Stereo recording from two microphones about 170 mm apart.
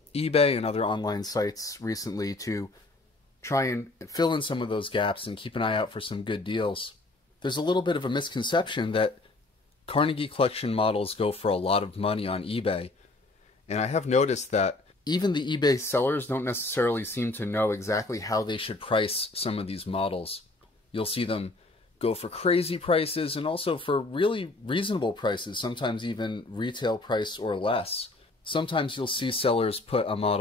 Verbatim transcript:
eBay and other online sites recently to try and fill in some of those gaps and keep an eye out for some good deals. There's a little bit of a misconception that Carnegie Collection models go for a lot of money on eBay, and I have noticed that even the eBay sellers don't necessarily seem to know exactly how they should price some of these models. You'll see them go for crazy prices and also for really reasonable prices, sometimes even retail price or less. Sometimes you'll see sellers put a model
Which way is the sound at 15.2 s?
25° left (ahead or behind).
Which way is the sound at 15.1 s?
25° left (ahead or behind).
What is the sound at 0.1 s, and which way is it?
Speech, 35° left (ahead or behind).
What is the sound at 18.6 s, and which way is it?
Speech, 30° left (ahead or behind).